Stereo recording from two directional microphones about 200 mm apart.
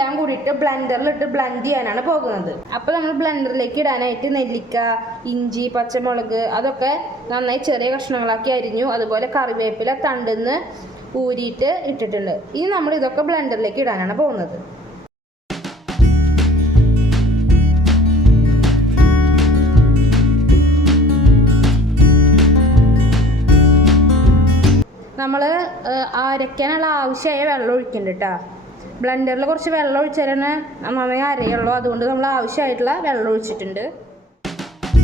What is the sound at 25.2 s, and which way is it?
A woman's voice, 15° right (ahead or behind).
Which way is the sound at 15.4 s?
Centre (ahead or behind).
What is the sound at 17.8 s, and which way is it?
Music, centre (ahead or behind).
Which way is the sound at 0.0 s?
15° right (ahead or behind).